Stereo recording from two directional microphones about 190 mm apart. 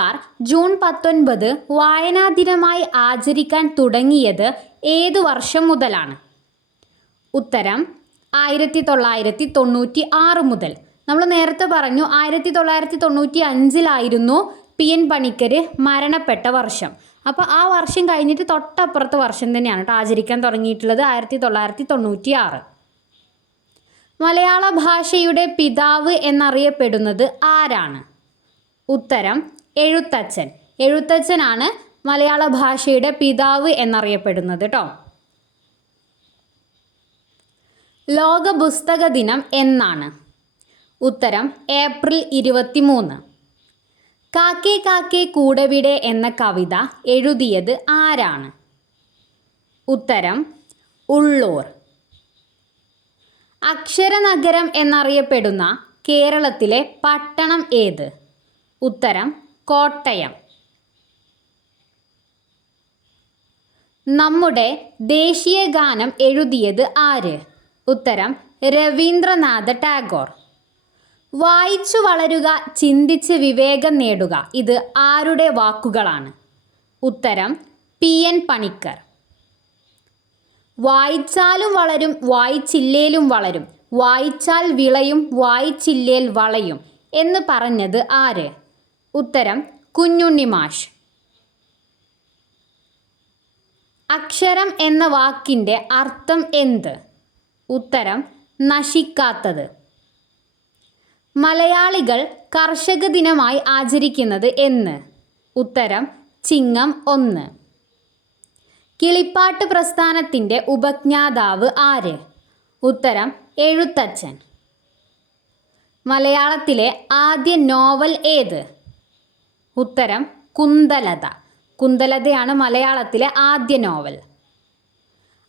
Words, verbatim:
June പത്തൊൻപത് വായനാ ദിനമായി ആചരിക്കാൻ തുടങ്ങിയത് ഏതു വർഷം മുതലാണ്? ഉത്തരം ആയിരത്തി തൊള്ളായിരത്തി തൊണ്ണൂറ്റി ആറ് മുതൽ. നമ്മൾ നേരത്തെ പറഞ്ഞു ആയിരത്തി തൊള്ളായിരത്തി തൊണ്ണൂറ്റി അഞ്ചിലായിരുന്നു പി എൻ പണിക്കർ മരണപ്പെട്ട വർഷം. അപ്പോൾ ആ വർഷം കഴിഞ്ഞിട്ട് തൊട്ടപ്പുറത്തെ വർഷം തന്നെയാണ് കേട്ടോ ആചരിക്കാൻ തുടങ്ങിയിട്ടുള്ളത്, ആയിരത്തി തൊള്ളായിരത്തി തൊണ്ണൂറ്റി ആറ്. മലയാള ഭാഷയുടെ പിതാവ് എന്നറിയപ്പെടുന്നത് ആരാണ്? ഉത്തരം എഴുത്തച്ഛൻ. എഴുത്തച്ഛനാണ് മലയാള ഭാഷയുടെ പിതാവ് എന്നറിയപ്പെടുന്നത് കേട്ടോ. ലോക പുസ്തക ദിനം എന്നാണ്? ഉത്തരം ഏപ്രിൽ ഇരുപത്തി മൂന്ന്. കാക്കേ കാക്കേ കൂടെവിടെ എന്ന കവിത എഴുതിയത് ആരാണ്? ഉത്തരം ഉള്ളൂർ. അക്ഷരനഗരം എന്നറിയപ്പെടുന്ന കേരളത്തിലെ പട്ടണം ഏത്? ഉത്തരം കോട്ടയം. നമ്മുടെ ദേശീയ ഗാനം എഴുതിയത് ആര്? ഉത്തരം രവീന്ദ്രനാഥ ടാഗോർ. വായിച്ചു വളരുക, ചിന്തിച്ച് വിവേകം നേടുക, ഇത് ആരുടെ വാക്കുകളാണ്? ഉത്തരം പി എൻ പണിക്കർ. വായിച്ചാലും വളരും, വായിച്ചില്ലേലും വളരും, വായിച്ചാൽ വിളയും, വായിച്ചില്ലേൽ വളയും എന്ന് പറഞ്ഞത് ആര്? ഉത്തരം കുഞ്ഞുണ്ണി മാഷ്. അക്ഷരം എന്ന വാക്കിൻ്റെ അർത്ഥം എന്ത്? ഉത്തരം നശിക്കാത്തത്. മലയാളികൾ കർഷക ദിനമായി ആചരിക്കുന്നത് എന്ന്? ഉത്തരം ചിങ്ങം ഒന്ന്. കിളിപ്പാട്ട് പ്രസ്ഥാനത്തിൻ്റെ ഉപജ്ഞാതാവ് ആര്? ഉത്തരം എഴുത്തച്ഛൻ. മലയാളത്തിലെ ആദ്യ നോവൽ ഏത്? ഉത്തരം കുന്തലത. കുന്തലതയാണ് മലയാളത്തിലെ ആദ്യ നോവൽ.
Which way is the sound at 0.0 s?
30° right (ahead or behind).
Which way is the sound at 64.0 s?
20° right (ahead or behind).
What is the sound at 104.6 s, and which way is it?
A woman's voice, 30° right (ahead or behind).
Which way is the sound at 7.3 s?
30° right (ahead or behind).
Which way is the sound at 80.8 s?
25° right (ahead or behind).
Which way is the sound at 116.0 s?
25° right (ahead or behind).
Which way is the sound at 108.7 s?
25° right (ahead or behind).